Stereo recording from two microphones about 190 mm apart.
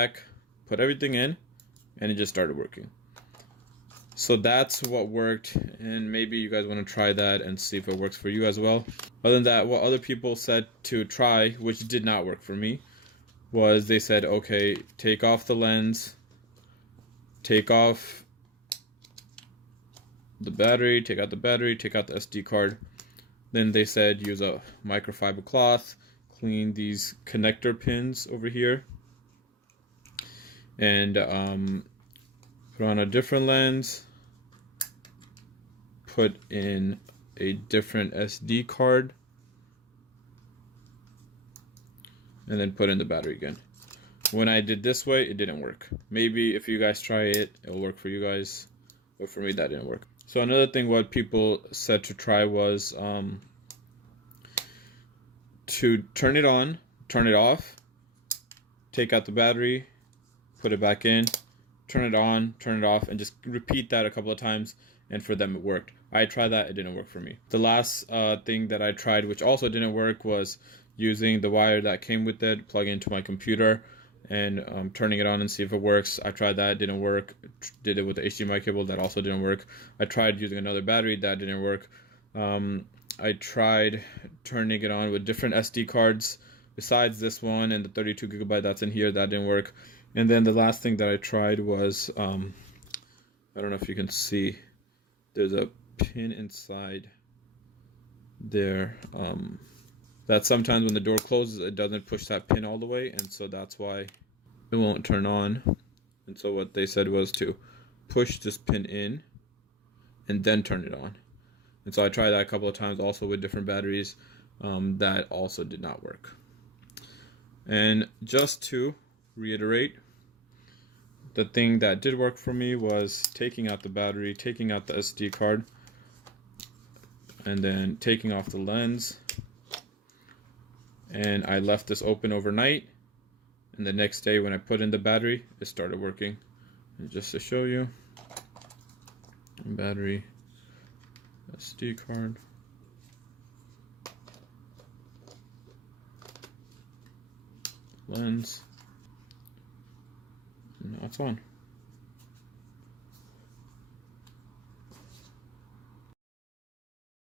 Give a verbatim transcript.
back, put everything in, and it just started working. So that's what worked, and maybe you guys want to try that and see if it works for you as well. Other than that, what other people said to try, which did not work for me, was they said, okay, take off the lens, take off the battery, take out the battery, take out the S D card. Then they said use a microfiber cloth, clean these connector pins over here, and um, put on a different lens, put in a different S D card, and then put in the battery again. When I did this way, it didn't work. Maybe if you guys try it, it'll work for you guys, but for me that didn't work. So another thing what people said to try was um, to turn it on, turn it off, take out the battery, put it back in, turn it on, turn it off, and just repeat that a couple of times, and for them it worked. I tried that, it didn't work for me. The last uh, thing that I tried, which also didn't work, was using the wire that came with it, plug it into my computer, and um, turning it on and see if it works. I tried that, didn't work. Did it with the H D M I cable, that also didn't work. I tried using another battery, that didn't work. Um, I tried turning it on with different S D cards besides this one and the thirty-two gigabyte that's in here, that didn't work. And then the last thing that I tried was, um, I don't know if you can see, there's a pin inside there. Um, that sometimes when the door closes, it doesn't push that pin all the way, and so that's why it won't turn on. And so what they said was to push this pin in and then turn it on. And so I tried that a couple of times also with different batteries. Um, that also did not work. And just to reiterate, the thing that did work for me was taking out the battery, taking out the S D card, and then taking off the lens. And I left this open overnight, and the next day when I put in the battery, it started working. And just to show you, battery, S D card, lens, and now it's on.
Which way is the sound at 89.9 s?
45° left (ahead or behind).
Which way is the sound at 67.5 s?
50° left (ahead or behind).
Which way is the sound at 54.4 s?
55° left (ahead or behind).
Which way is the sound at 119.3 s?
60° left (ahead or behind).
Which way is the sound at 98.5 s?
50° left (ahead or behind).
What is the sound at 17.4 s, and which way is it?
Speech, 50° left (ahead or behind).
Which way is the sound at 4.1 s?
50° left (ahead or behind).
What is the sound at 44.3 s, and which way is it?
Speech, 50° left (ahead or behind).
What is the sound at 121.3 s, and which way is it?
Speech, 45° left (ahead or behind).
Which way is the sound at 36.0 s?
55° left (ahead or behind).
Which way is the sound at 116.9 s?
60° left (ahead or behind).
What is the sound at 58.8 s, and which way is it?
Speech, 50° left (ahead or behind).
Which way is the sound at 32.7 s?
50° left (ahead or behind).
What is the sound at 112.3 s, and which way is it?
Speech, 60° left (ahead or behind).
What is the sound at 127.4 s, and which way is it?
Speech, 50° left (ahead or behind).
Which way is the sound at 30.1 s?
50° left (ahead or behind).